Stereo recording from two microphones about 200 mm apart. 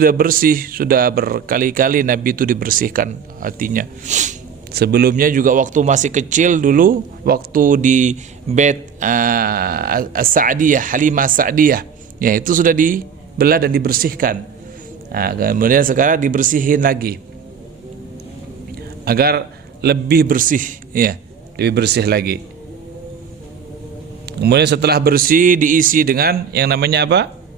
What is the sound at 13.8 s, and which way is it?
A man's voice, 50° right (ahead or behind).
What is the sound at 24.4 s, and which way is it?
A man's voice, 55° right (ahead or behind).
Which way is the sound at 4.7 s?
55° right (ahead or behind).